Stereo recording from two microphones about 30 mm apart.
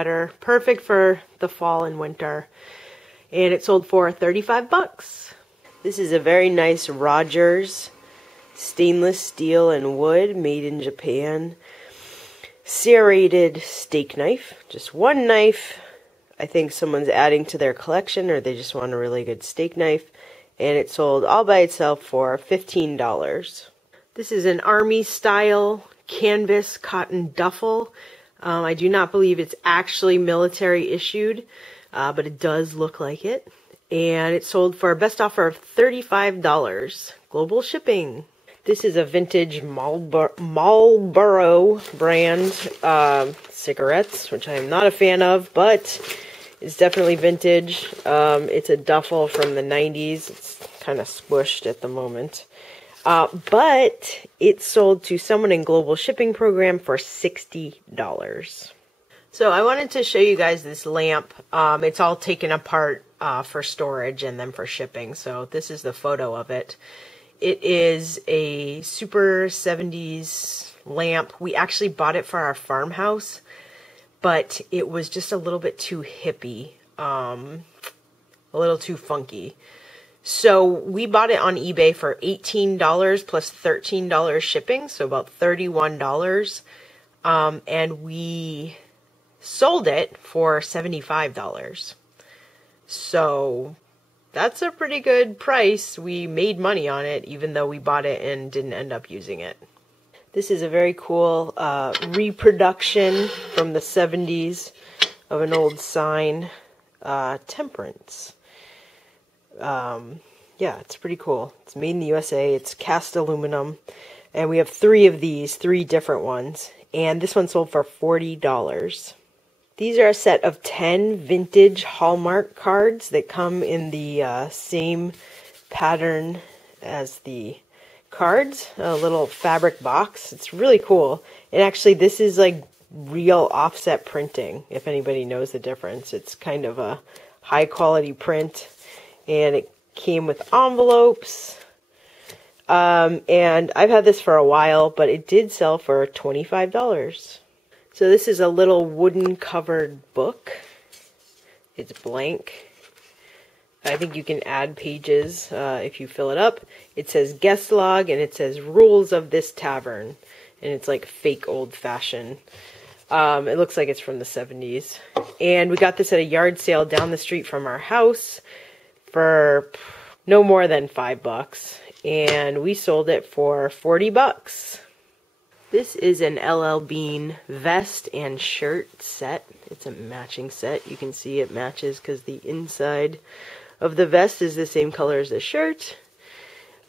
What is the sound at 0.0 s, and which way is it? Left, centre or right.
Speech, centre.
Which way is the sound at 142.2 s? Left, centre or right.
Centre.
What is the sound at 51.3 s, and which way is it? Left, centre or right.
Speech, centre.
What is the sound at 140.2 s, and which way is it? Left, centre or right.
Speech, centre.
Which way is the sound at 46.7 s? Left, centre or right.
Centre.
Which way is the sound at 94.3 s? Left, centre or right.
Centre.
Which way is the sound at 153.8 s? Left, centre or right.
Centre.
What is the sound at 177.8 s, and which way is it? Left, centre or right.
Speech, right.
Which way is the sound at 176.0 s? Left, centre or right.
Centre.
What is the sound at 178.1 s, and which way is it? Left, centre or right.
Speech, centre.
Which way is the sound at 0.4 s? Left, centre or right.
Centre.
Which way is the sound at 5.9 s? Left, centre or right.
Centre.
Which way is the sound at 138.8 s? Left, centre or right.
Centre.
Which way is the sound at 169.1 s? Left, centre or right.
Centre.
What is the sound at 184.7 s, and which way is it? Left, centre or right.
Speech, centre.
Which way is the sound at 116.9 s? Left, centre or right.
Centre.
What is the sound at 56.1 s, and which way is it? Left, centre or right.
Speech, centre.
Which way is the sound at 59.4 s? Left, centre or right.
Centre.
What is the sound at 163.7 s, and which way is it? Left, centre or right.
Speech, centre.